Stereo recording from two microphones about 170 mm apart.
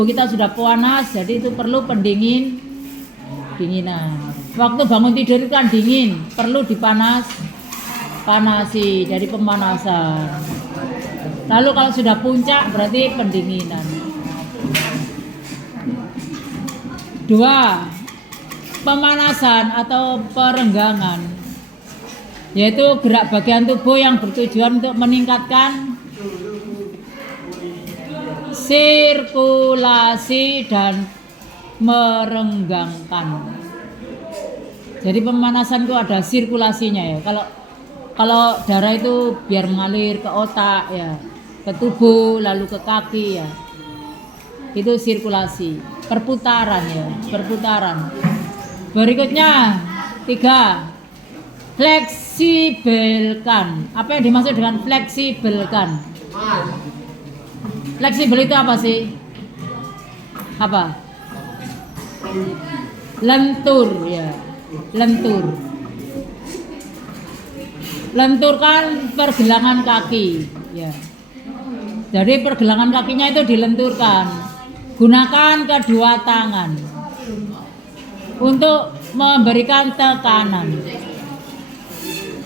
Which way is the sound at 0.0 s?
30° left (ahead or behind).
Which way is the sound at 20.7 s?
30° left (ahead or behind).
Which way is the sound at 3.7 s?
30° left (ahead or behind).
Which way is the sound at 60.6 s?
30° left (ahead or behind).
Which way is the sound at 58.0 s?
30° left (ahead or behind).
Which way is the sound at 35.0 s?
30° left (ahead or behind).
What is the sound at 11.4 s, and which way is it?
A woman's voice, 30° left (ahead or behind).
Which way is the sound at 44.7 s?
35° left (ahead or behind).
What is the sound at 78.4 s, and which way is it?
Speech, 35° left (ahead or behind).